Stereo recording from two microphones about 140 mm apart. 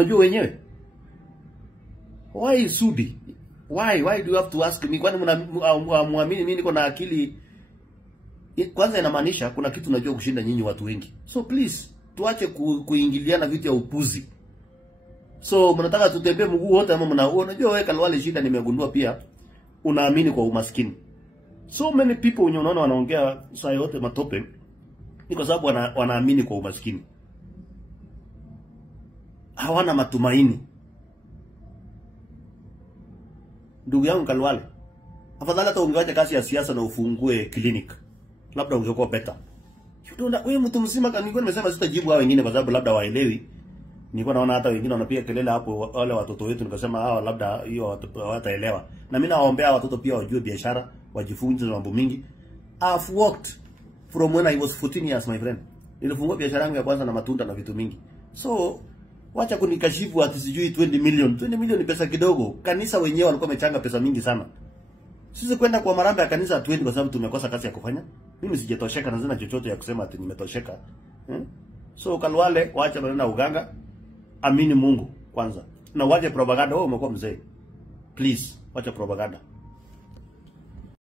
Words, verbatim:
You wenyewe. Why Sudi? Why? Why do you have to ask me? Kwani muamini mimi niko na akili? Kwanza inamaanisha kuna kitu najua kushinda nyinyi watu wengi. So please, tuache ku, kuingiliana vitu ya upuzi. So mnataka tutembee mguu wote ama mnaona unajua wewe Khalwale shida nimegundua pia unaamini kwa umaskini. So many people wenye unaona wanaongea saa yote matope ni kwa sababu wana, wanaamini kwa umaskini. Hawana matumaini. Ndugu yangu Khalwale, afadhali hata ungeacha kazi ya siasa na ufungue clinic. Labda ungekuwa better. Wewe mtu mzima nilikuwa nimesema sitajibu hao wengine kwa sababu labda waelewi. Nilikuwa naona hata wengine wanapiga kelele hapo wale watoto wetu nikasema hawa labda hiyo watoto hawataelewa. Na mimi nawaombea watoto pia wajue biashara, wajifunze mambo mingi. I've worked from when I was fourteen years my friend. Nilifungua biashara yangu ya kwanza na matunda na vitu mingi. So wacha kunikashifu ati sijui twenty million. twenty million ni pesa kidogo. Kanisa wenyewe walikuwa wamechanga pesa mingi sana. Sisi kwenda kwa marambe ya kanisa hatuendi kwa sababu tumekosa kazi ya kufanya. Mimi sijatosheka na zina chochote ya kusema ati nimetosheka. Hmm? So Khalwale waacha maneno ya uganga. Amini Mungu kwanza. Na waje propaganda wewe umekuwa mzee. Please, wacha propaganda.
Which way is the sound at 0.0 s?
10° left (ahead or behind).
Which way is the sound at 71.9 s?
10° left (ahead or behind).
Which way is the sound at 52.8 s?
20° left (ahead or behind).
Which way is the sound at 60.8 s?
20° left (ahead or behind).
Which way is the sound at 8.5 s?
15° left (ahead or behind).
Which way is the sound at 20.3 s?
15° left (ahead or behind).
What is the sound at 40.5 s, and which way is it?
Speech, 20° left (ahead or behind).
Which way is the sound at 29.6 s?
15° left (ahead or behind).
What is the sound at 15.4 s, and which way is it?
Speech, 15° left (ahead or behind).